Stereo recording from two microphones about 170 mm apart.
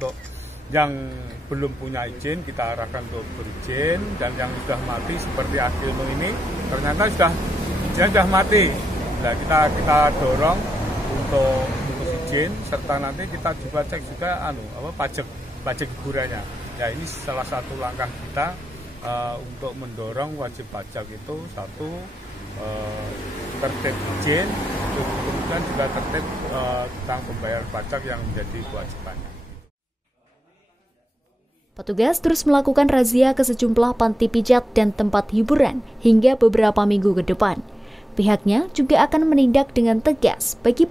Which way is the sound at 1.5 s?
15° right (ahead or behind).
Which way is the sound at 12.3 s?
15° right (ahead or behind).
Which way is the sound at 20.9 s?
20° right (ahead or behind).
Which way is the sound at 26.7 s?
20° right (ahead or behind).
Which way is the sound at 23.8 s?
20° right (ahead or behind).